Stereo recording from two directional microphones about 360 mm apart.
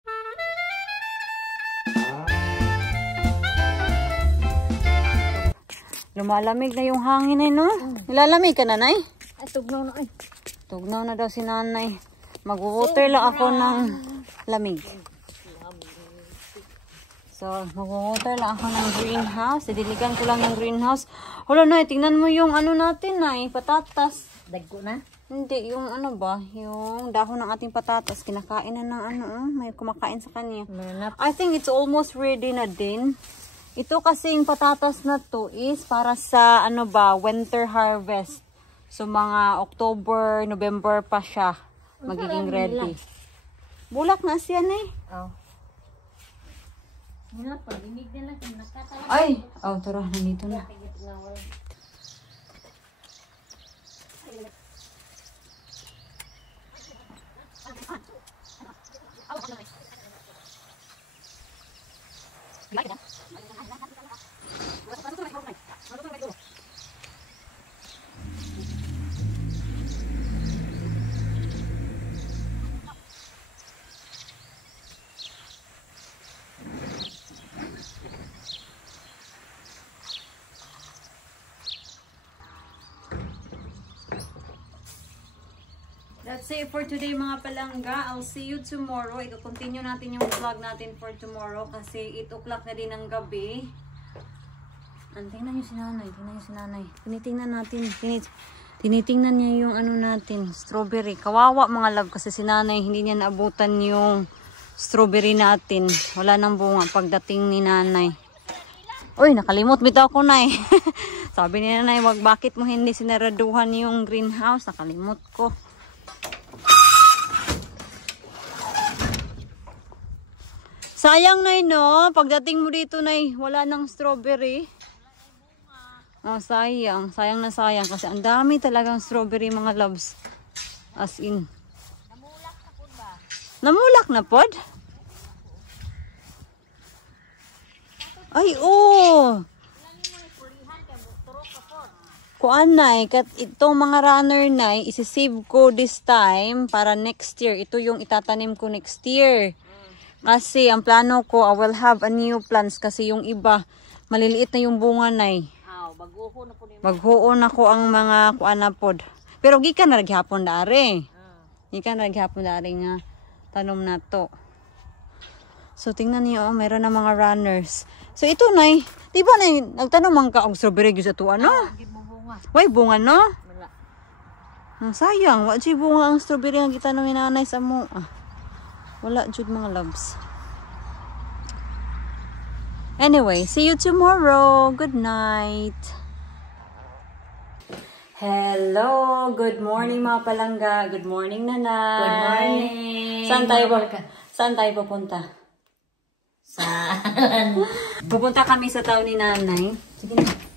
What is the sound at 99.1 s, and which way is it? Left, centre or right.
Speech, right.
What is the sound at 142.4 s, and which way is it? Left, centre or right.
A woman's voice, centre.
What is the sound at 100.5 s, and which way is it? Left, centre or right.
Speech, centre.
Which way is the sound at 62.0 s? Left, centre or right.
Centre.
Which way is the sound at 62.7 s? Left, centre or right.
Left.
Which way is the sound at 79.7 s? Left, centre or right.
Centre.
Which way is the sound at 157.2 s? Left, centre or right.
Left.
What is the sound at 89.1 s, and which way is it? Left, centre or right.
Speech, centre.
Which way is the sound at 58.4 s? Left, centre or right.
Centre.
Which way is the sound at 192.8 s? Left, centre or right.
Centre.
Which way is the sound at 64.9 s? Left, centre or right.
Centre.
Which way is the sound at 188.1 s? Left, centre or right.
Centre.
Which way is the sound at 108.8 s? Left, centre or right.
Centre.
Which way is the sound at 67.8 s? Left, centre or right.
Centre.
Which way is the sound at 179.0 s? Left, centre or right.
Centre.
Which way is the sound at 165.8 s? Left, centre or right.
Left.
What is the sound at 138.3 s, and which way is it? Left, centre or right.
A woman's voice, centre.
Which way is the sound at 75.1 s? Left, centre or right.
Centre.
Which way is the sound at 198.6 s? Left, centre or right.
Centre.